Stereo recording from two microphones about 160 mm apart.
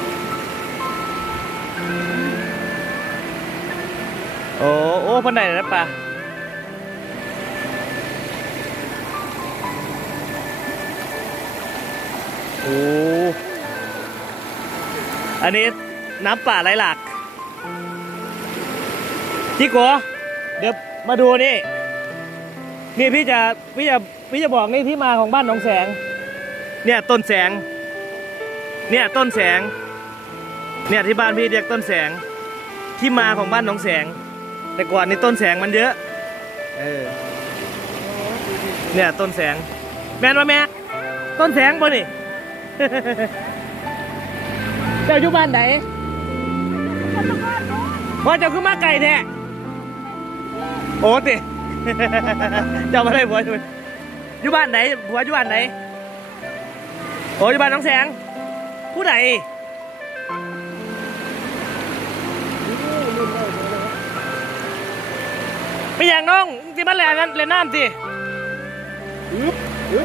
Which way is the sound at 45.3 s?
25° right (ahead or behind).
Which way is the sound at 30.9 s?
5° left (ahead or behind).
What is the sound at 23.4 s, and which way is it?
Speech, 15° left (ahead or behind).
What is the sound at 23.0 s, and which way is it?
Speech, 15° left (ahead or behind).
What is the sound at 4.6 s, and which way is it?
Speech, 5° left (ahead or behind).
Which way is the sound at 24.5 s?
15° right (ahead or behind).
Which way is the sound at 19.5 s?
Centre (ahead or behind).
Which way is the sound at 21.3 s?
Centre (ahead or behind).